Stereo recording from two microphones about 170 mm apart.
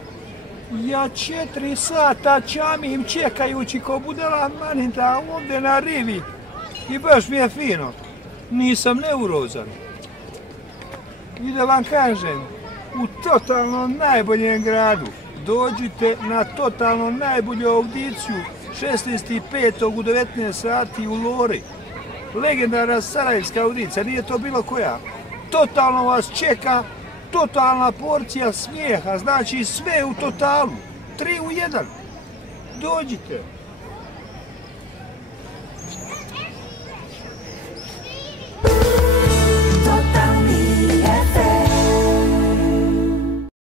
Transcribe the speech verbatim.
Ja četiri sata čamim čekajući ko budala manita ovdje na rivi. I baš mi je fino. Nisam neurozan. I da vam kažem, u totalno najboljem gradu dođite na totalno najbolju audiciju šesnaestog petog u devetnaest sati u Lori. Legendarna sarajevska audicija, nije to bilo koja. Totalno vas čeka, totalna porcija smijeha, znači sve u totalu. Tri u jedan. Dođite.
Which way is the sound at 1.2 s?
10° left (ahead or behind).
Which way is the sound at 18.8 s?
35° left (ahead or behind).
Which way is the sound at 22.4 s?
40° left (ahead or behind).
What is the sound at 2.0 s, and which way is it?
Speech, 35° left (ahead or behind).